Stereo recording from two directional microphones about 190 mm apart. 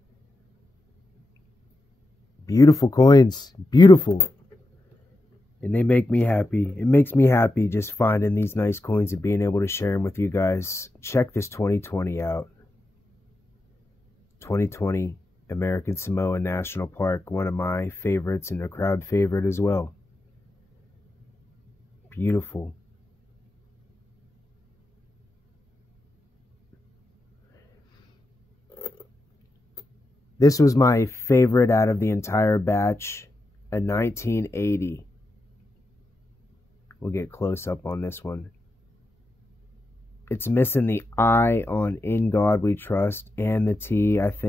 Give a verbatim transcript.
Beautiful coins. Beautiful. And they make me happy. It makes me happy just finding these nice coins and being able to share them with you guys. Check this twenty twenty out. twenty twenty American Samoa National Park. One of my favorites and a crowd favorite as well. Beautiful. This was my favorite out of the entire batch. A nineteen eighty. We'll get close up on this one. It's missing the I on In God We Trust and the T, I think.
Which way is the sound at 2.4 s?
15° left (ahead or behind).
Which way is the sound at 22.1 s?
10° left (ahead or behind).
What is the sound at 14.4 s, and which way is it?
Speech, 15° left (ahead or behind).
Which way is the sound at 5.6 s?
10° left (ahead or behind).